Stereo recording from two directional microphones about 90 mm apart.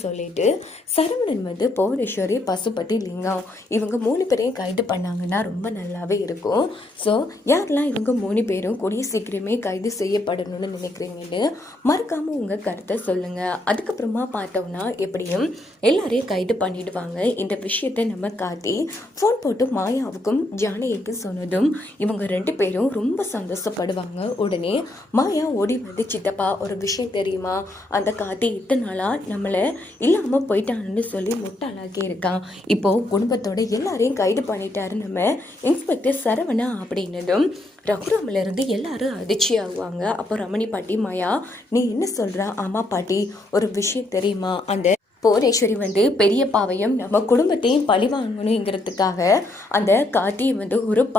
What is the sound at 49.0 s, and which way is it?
Speech, 40° left (ahead or behind).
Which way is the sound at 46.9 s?
30° left (ahead or behind).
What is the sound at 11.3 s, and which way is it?
A woman's voice, 55° left (ahead or behind).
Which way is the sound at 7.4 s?
30° left (ahead or behind).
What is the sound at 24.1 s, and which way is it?
Speech, 80° left.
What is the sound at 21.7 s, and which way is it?
A woman's voice, 20° left (ahead or behind).